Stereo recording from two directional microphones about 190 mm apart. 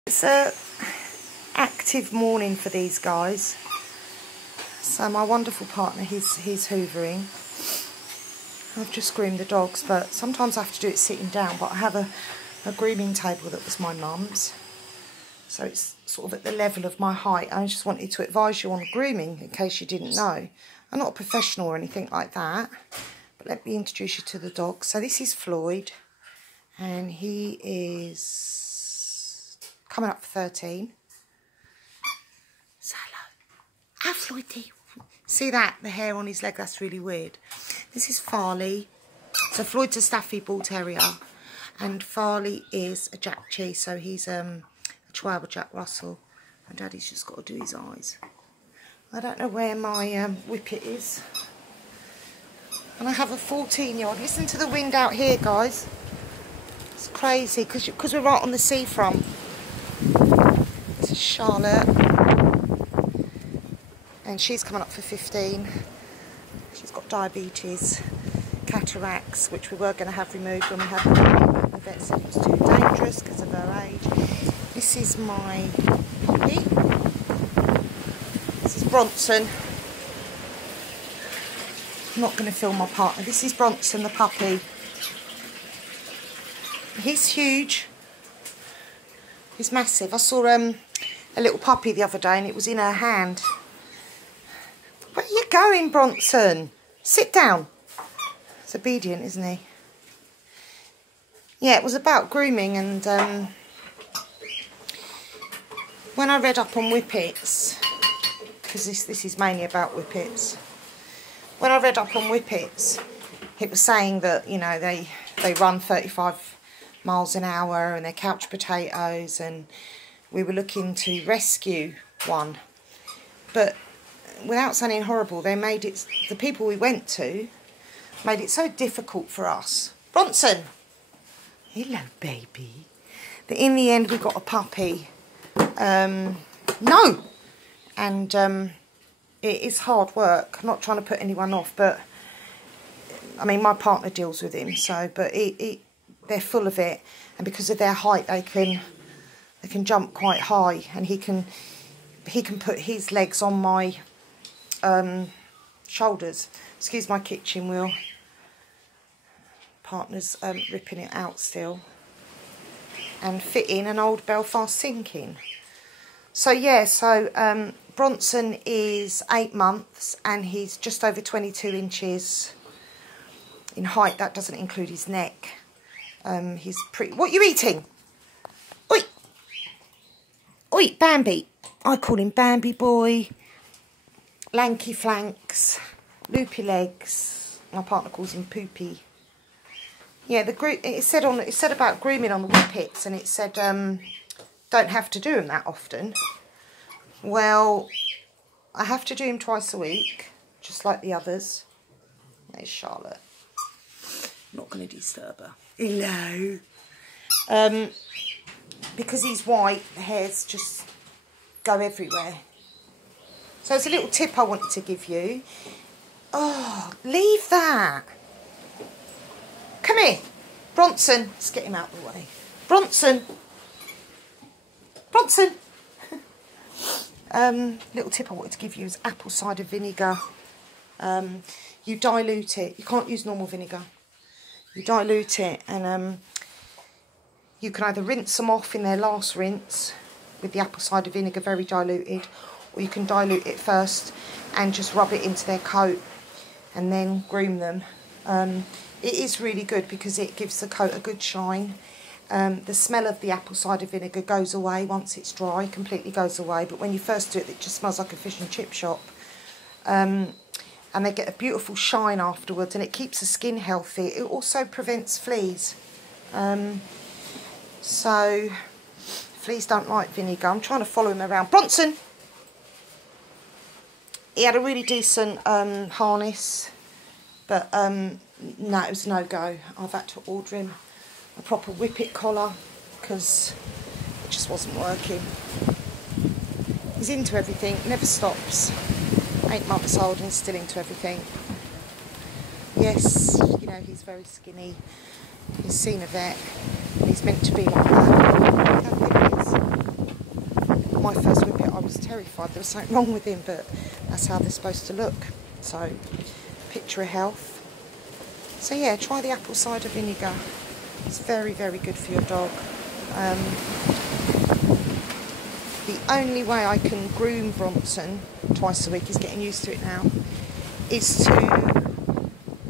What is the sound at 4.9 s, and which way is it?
Speech, 5° right (ahead or behind).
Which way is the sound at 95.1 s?
15° left (ahead or behind).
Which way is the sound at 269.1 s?
Centre (ahead or behind).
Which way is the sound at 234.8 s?
5° right (ahead or behind).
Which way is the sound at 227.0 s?
5° left (ahead or behind).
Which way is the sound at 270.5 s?
Centre (ahead or behind).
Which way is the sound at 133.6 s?
Centre (ahead or behind).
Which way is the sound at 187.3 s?
25° left (ahead or behind).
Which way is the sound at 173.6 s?
Centre (ahead or behind).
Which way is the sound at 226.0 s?
10° left (ahead or behind).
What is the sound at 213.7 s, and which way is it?
Speech, centre (ahead or behind).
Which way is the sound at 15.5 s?
5° right (ahead or behind).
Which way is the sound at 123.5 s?
Centre (ahead or behind).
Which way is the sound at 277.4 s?
5° right (ahead or behind).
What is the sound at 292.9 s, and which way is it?
Speech, centre (ahead or behind).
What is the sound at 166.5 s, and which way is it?
Speech, 5° right (ahead or behind).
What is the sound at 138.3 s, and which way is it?
A woman's voice, centre (ahead or behind).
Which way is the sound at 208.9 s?
10° right (ahead or behind).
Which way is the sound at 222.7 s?
5° left (ahead or behind).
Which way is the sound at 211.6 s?
15° right (ahead or behind).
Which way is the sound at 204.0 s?
10° left (ahead or behind).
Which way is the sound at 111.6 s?
Centre (ahead or behind).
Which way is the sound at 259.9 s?
Centre (ahead or behind).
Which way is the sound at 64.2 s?
Centre (ahead or behind).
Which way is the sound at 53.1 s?
5° right (ahead or behind).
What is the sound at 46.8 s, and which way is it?
Speech, 15° left (ahead or behind).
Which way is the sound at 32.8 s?
10° left (ahead or behind).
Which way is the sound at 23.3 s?
5° right (ahead or behind).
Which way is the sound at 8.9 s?
Centre (ahead or behind).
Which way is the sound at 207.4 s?
5° left (ahead or behind).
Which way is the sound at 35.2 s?
5° left (ahead or behind).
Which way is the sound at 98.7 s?
5° left (ahead or behind).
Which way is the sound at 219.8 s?
5° right (ahead or behind).